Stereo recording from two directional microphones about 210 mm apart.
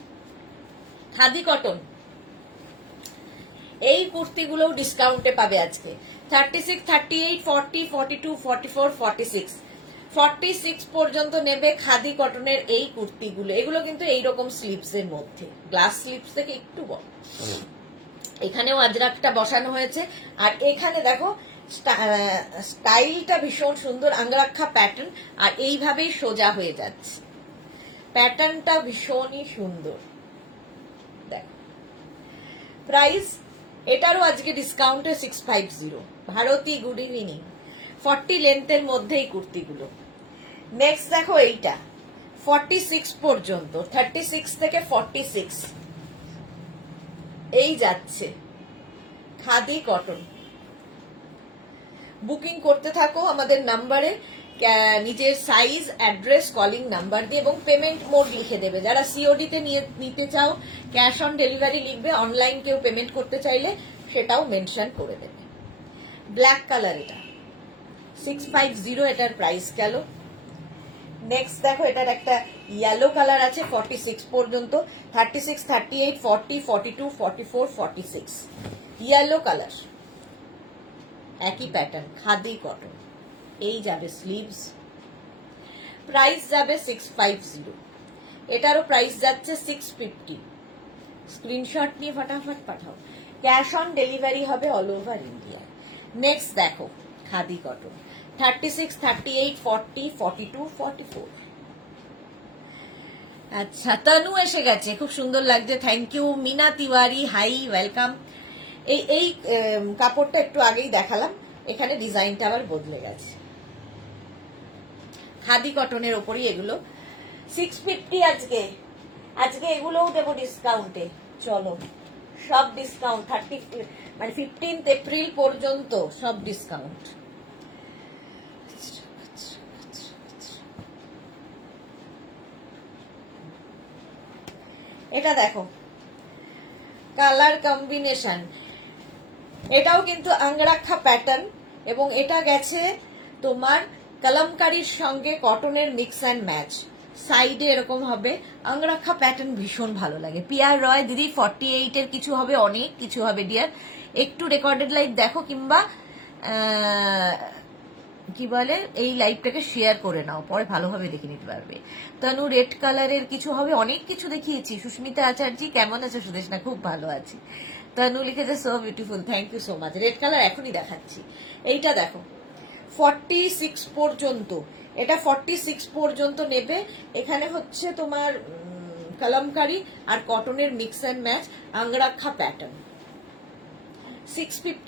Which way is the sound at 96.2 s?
20° right (ahead or behind).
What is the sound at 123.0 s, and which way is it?
Speech, 10° right (ahead or behind).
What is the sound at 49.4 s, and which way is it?
A woman's voice, 20° right (ahead or behind).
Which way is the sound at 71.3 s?
15° right (ahead or behind).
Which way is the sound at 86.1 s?
20° right (ahead or behind).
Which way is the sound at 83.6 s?
20° right (ahead or behind).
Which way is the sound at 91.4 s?
20° right (ahead or behind).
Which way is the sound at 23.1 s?
15° right (ahead or behind).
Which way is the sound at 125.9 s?
20° right (ahead or behind).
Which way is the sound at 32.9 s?
20° right (ahead or behind).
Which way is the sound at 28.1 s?
20° right (ahead or behind).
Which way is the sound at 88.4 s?
20° right (ahead or behind).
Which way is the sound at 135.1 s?
20° right (ahead or behind).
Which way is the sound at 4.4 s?
20° right (ahead or behind).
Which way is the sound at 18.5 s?
20° right (ahead or behind).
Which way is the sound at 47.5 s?
20° right (ahead or behind).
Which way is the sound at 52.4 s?
20° right (ahead or behind).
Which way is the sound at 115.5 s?
15° right (ahead or behind).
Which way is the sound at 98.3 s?
20° right (ahead or behind).